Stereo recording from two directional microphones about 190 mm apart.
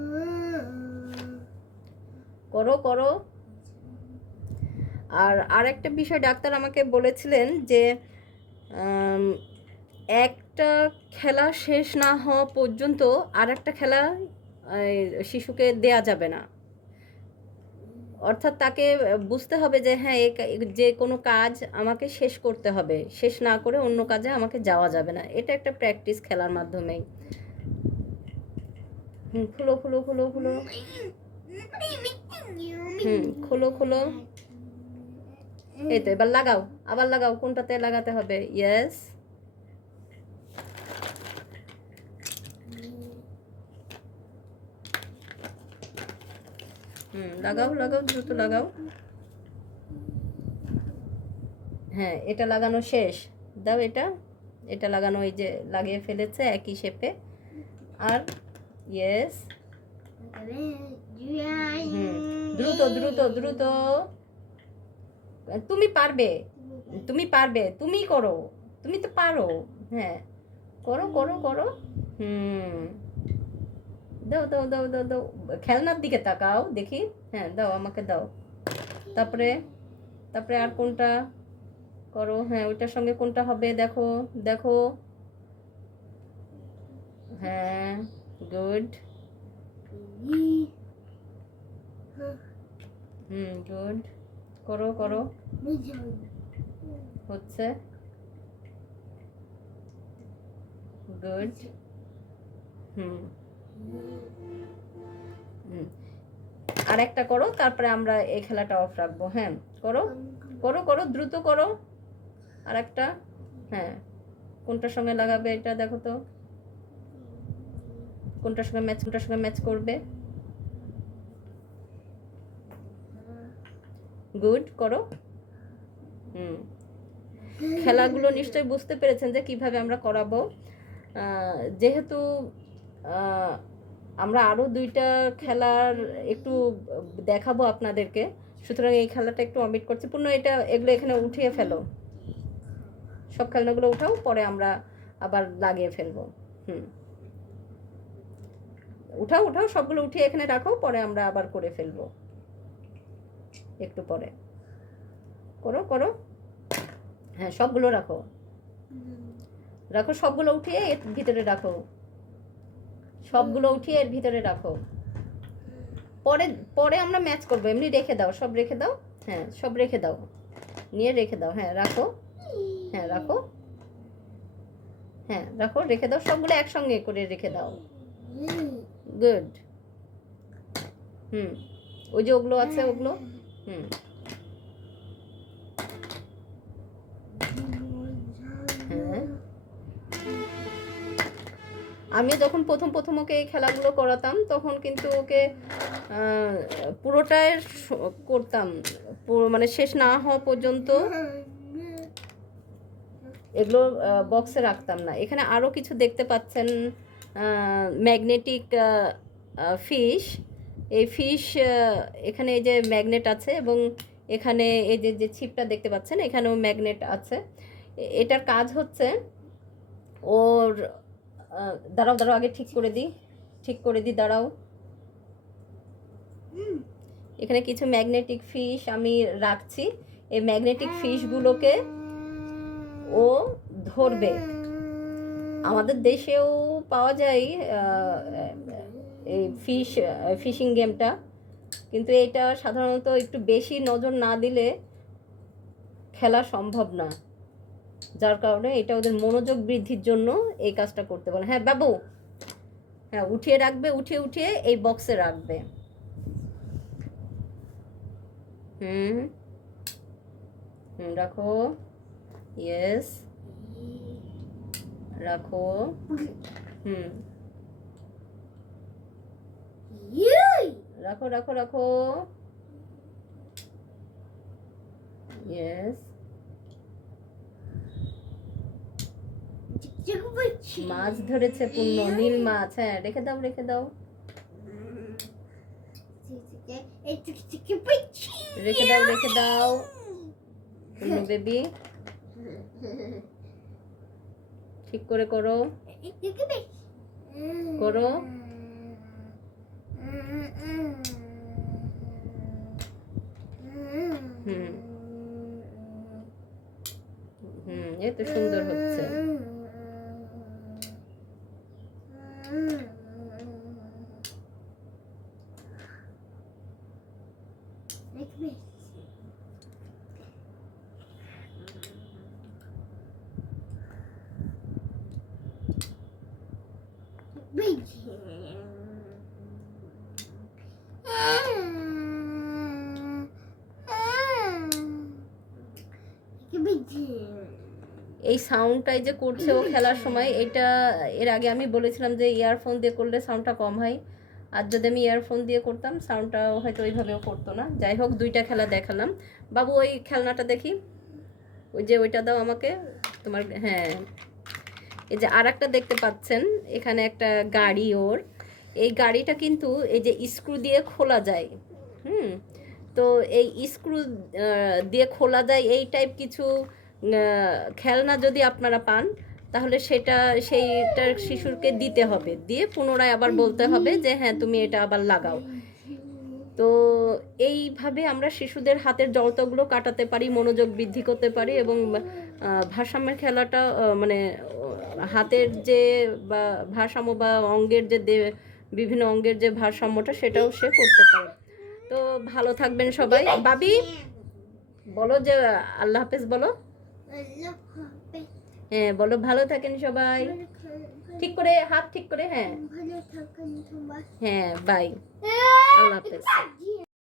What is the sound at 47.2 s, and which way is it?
Speech, 60° left (ahead or behind).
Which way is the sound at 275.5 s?
50° left (ahead or behind).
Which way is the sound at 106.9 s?
50° left (ahead or behind).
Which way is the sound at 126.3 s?
45° left (ahead or behind).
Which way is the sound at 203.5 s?
40° left (ahead or behind).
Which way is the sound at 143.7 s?
45° left (ahead or behind).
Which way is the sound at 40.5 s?
30° left (ahead or behind).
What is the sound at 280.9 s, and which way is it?
A woman's voice, 50° left (ahead or behind).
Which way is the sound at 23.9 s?
50° left (ahead or behind).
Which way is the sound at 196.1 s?
45° left (ahead or behind).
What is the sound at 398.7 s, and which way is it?
A woman's voice, 55° left (ahead or behind).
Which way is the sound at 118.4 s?
45° left (ahead or behind).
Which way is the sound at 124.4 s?
45° left (ahead or behind).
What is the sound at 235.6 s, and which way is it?
A woman's voice, 40° left (ahead or behind).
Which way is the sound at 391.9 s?
45° left (ahead or behind).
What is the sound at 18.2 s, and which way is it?
A woman's voice, 50° left (ahead or behind).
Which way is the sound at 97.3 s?
45° left (ahead or behind).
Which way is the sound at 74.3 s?
45° left (ahead or behind).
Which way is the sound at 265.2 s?
50° left (ahead or behind).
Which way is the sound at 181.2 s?
45° left (ahead or behind).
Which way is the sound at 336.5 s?
10° left (ahead or behind).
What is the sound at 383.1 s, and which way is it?
A woman's voice, 50° left (ahead or behind).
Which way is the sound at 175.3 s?
45° left (ahead or behind).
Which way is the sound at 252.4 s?
30° left (ahead or behind).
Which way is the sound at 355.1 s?
55° left (ahead or behind).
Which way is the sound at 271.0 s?
50° left (ahead or behind).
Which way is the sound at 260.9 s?
50° left (ahead or behind).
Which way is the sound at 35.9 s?
50° left (ahead or behind).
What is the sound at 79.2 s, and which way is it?
A woman's voice, 45° left (ahead or behind).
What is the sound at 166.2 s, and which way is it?
A woman's voice, 45° left (ahead or behind).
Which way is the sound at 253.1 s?
50° left (ahead or behind).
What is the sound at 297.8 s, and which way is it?
Speech, 50° left (ahead or behind).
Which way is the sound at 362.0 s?
50° left (ahead or behind).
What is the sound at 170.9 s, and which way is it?
A woman's voice, 50° left (ahead or behind).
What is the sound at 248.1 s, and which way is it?
A woman's voice, 40° left (ahead or behind).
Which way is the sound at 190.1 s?
15° left (ahead or behind).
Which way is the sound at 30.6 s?
5° left (ahead or behind).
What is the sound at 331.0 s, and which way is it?
Whimper, 10° left (ahead or behind).